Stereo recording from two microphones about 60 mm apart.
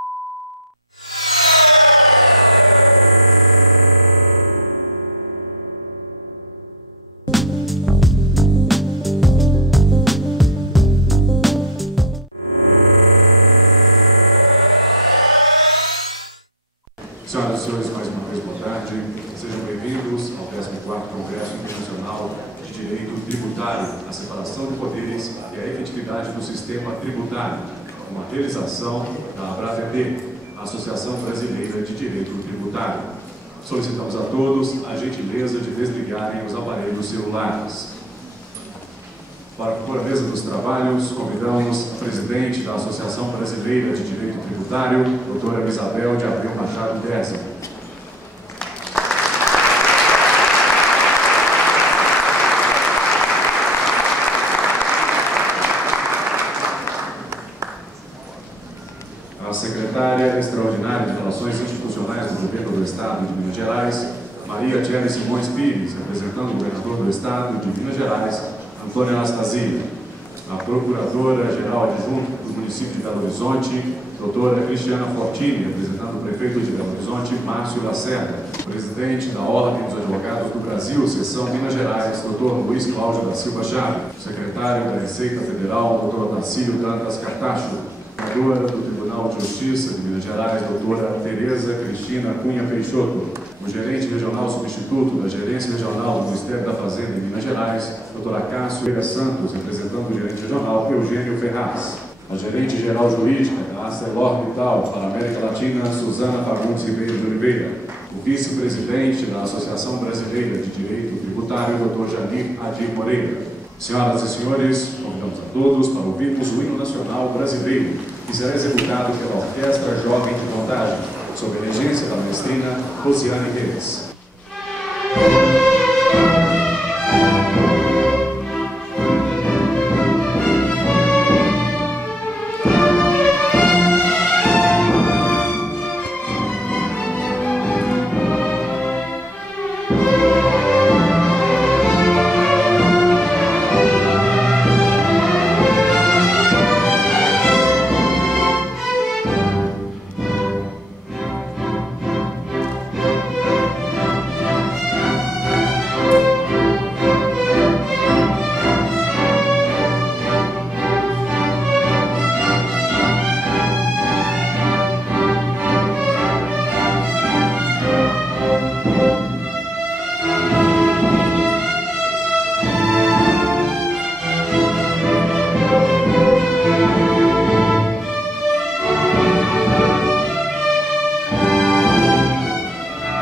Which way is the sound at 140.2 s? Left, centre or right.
Centre.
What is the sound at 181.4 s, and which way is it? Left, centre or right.
Music, centre.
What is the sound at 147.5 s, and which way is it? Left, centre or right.
Music, centre.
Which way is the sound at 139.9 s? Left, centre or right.
Left.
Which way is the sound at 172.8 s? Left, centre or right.
Right.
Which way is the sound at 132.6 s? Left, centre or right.
Centre.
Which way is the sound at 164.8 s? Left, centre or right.
Centre.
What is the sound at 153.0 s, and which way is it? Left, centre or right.
Music, centre.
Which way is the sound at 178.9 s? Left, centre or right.
Centre.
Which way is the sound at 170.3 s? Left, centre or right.
Centre.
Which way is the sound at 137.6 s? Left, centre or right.
Centre.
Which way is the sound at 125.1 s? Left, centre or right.
Centre.